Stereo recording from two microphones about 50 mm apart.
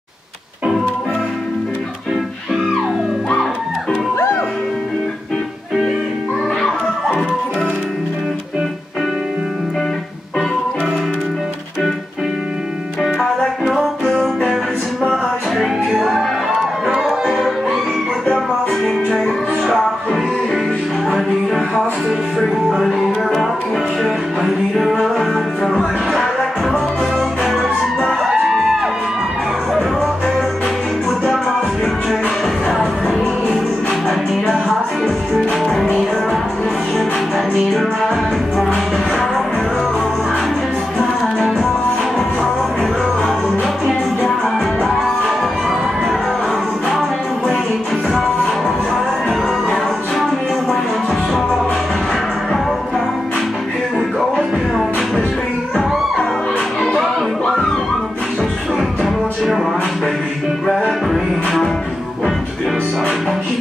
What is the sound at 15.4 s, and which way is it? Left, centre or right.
Music, centre.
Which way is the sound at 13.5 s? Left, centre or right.
Centre.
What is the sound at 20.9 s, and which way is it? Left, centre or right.
Music, centre.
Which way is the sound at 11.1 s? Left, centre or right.
Centre.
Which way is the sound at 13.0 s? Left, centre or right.
Centre.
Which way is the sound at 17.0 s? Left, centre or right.
Centre.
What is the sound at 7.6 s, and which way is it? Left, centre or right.
Organ, right.